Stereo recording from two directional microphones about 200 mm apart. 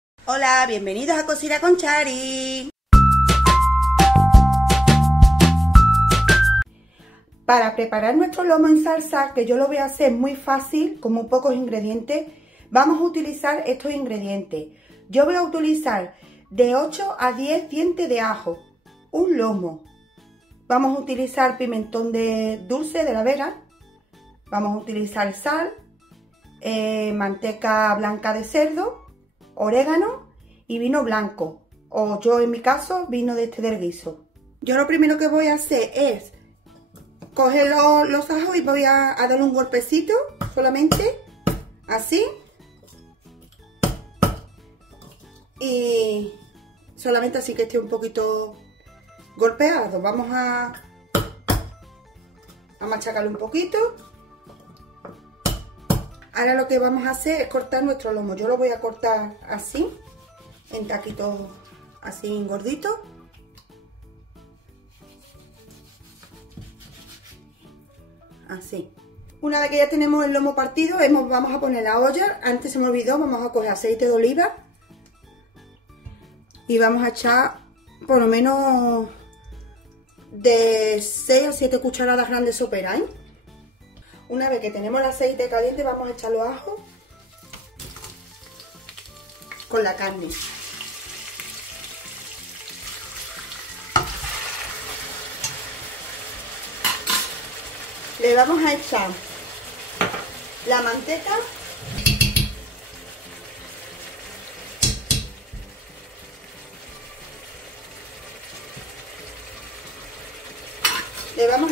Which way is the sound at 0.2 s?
5° left (ahead or behind).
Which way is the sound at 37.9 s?
65° right (ahead or behind).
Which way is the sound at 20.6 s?
5° right (ahead or behind).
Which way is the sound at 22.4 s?
5° right (ahead or behind).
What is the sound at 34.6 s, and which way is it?
A woman's voice, 65° right (ahead or behind).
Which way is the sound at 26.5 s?
5° right (ahead or behind).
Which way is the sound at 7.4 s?
5° right (ahead or behind).